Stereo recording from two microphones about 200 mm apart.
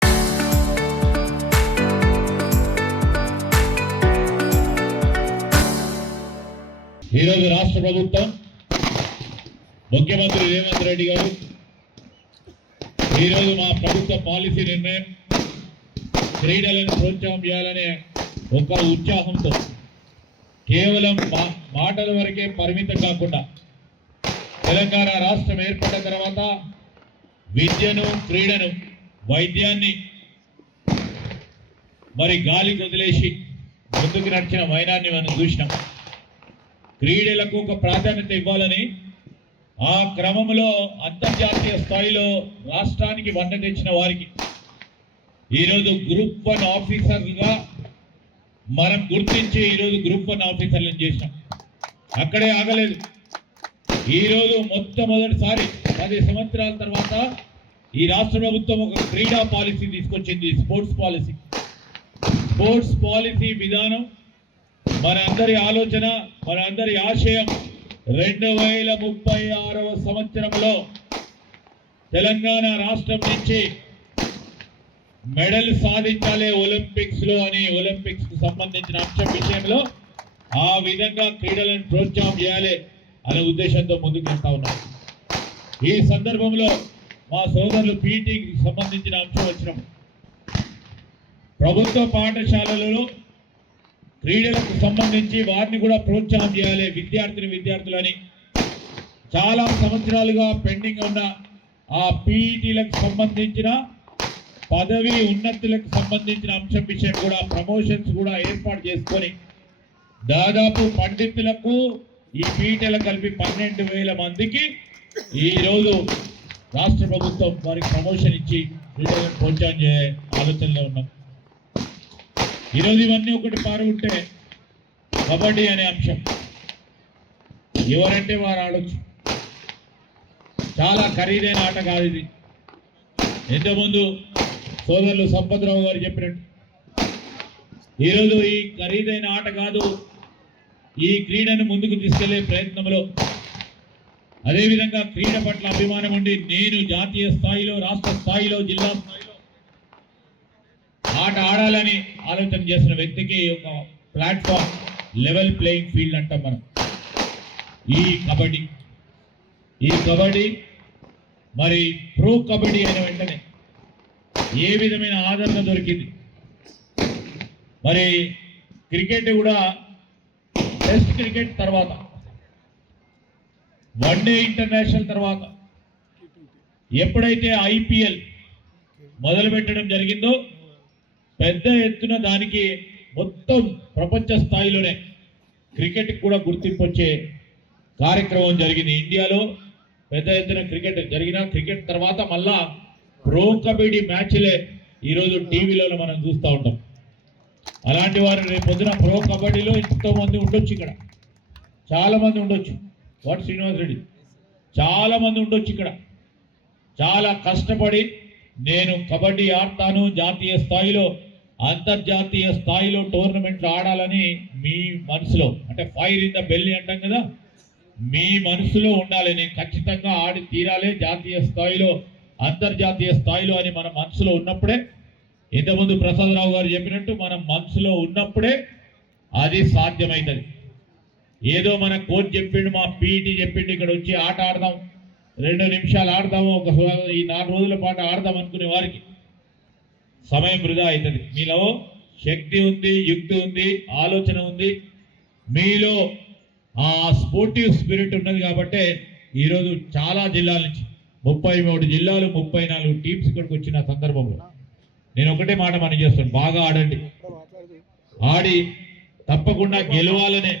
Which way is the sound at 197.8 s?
70° left (ahead or behind).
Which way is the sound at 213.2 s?
65° left (ahead or behind).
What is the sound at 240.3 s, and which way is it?
A man's voice, 70° left (ahead or behind).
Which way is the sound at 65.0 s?
65° left (ahead or behind).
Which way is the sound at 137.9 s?
75° left (ahead or behind).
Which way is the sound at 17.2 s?
70° left (ahead or behind).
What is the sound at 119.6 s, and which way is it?
A man's voice, 75° left (ahead or behind).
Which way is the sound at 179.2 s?
70° left (ahead or behind).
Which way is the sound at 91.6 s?
70° left (ahead or behind).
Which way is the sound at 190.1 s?
70° left (ahead or behind).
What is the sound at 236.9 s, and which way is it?
A man's voice, 70° left (ahead or behind).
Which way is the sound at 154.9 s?
65° left (ahead or behind).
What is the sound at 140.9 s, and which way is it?
A man's voice, 75° left (ahead or behind).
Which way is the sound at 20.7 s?
75° left (ahead or behind).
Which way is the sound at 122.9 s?
75° left (ahead or behind).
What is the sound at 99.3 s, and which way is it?
Speech, 75° left (ahead or behind).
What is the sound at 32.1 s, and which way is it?
Speech, 75° left (ahead or behind).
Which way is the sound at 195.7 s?
75° left (ahead or behind).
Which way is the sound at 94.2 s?
75° left (ahead or behind).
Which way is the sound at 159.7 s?
70° left (ahead or behind).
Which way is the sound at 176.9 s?
70° left (ahead or behind).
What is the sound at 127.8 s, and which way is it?
A man's voice, 70° left (ahead or behind).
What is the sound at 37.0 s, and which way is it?
Speech, 75° left (ahead or behind).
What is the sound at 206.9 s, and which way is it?
Speech, 70° left (ahead or behind).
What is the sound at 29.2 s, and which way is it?
Speech, 75° left (ahead or behind).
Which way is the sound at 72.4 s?
75° left (ahead or behind).